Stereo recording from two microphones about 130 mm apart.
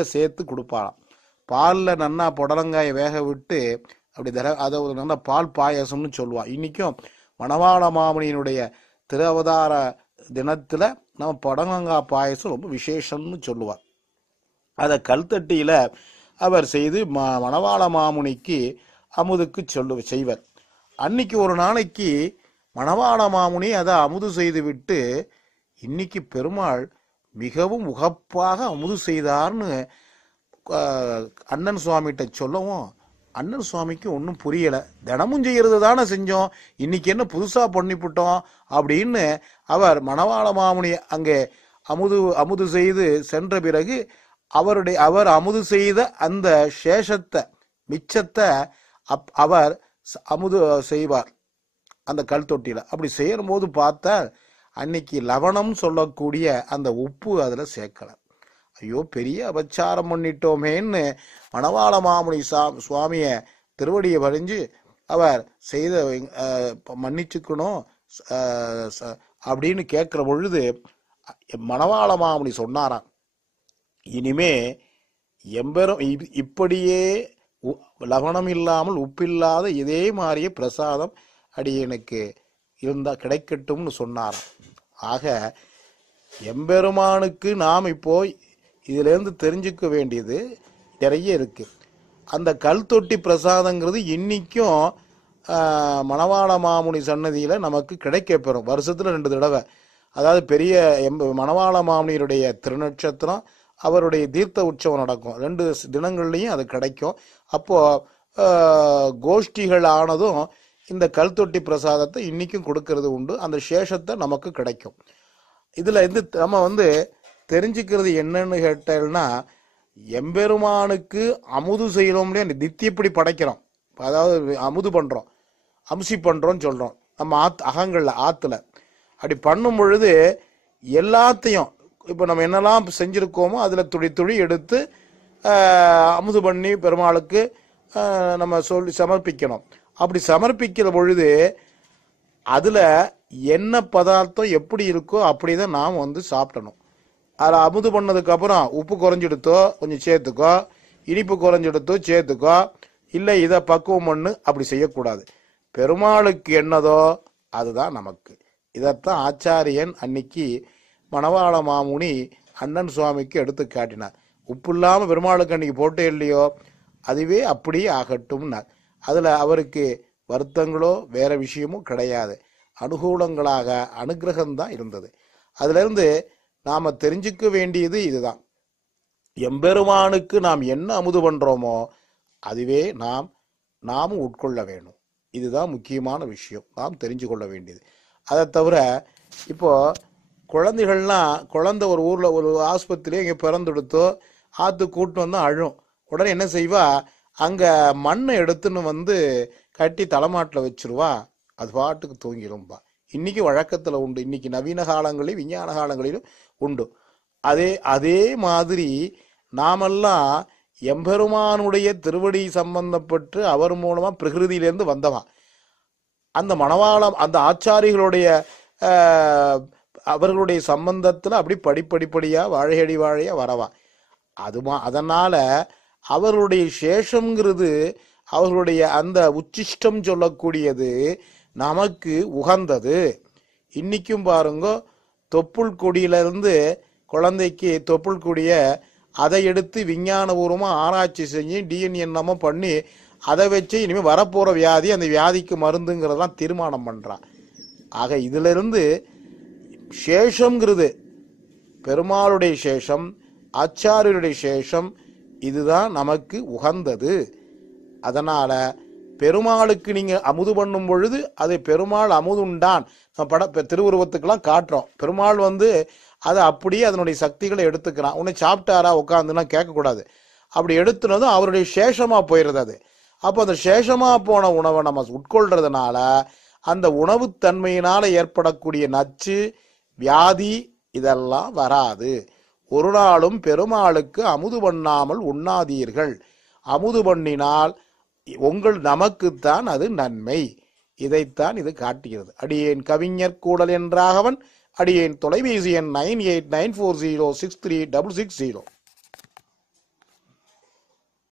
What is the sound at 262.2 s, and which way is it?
Speech, 15° left (ahead or behind).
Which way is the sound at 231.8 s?
5° right (ahead or behind).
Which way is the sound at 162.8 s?
5° right (ahead or behind).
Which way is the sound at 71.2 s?
5° left (ahead or behind).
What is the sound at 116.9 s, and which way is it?
A man's voice, 20° right (ahead or behind).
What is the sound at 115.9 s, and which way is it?
A man's voice, 15° right (ahead or behind).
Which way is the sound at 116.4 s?
Centre (ahead or behind).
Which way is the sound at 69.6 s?
10° left (ahead or behind).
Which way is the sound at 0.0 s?
15° left (ahead or behind).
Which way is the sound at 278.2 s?
Centre (ahead or behind).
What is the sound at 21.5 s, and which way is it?
Speech, 5° right (ahead or behind).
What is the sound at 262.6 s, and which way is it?
A man's voice, centre (ahead or behind).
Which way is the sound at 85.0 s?
5° right (ahead or behind).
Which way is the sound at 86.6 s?
5° right (ahead or behind).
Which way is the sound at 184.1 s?
5° left (ahead or behind).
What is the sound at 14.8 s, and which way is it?
A man's voice, 10° left (ahead or behind).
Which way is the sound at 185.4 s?
5° right (ahead or behind).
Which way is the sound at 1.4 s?
5° right (ahead or behind).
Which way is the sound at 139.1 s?
10° right (ahead or behind).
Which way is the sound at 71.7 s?
10° left (ahead or behind).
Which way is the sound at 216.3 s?
10° right (ahead or behind).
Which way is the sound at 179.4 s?
5° right (ahead or behind).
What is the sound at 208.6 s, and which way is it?
A man's voice, 10° right (ahead or behind).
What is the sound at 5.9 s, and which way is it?
A man's voice, 20° left (ahead or behind).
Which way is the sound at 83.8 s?
15° left (ahead or behind).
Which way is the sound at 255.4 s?
5° right (ahead or behind).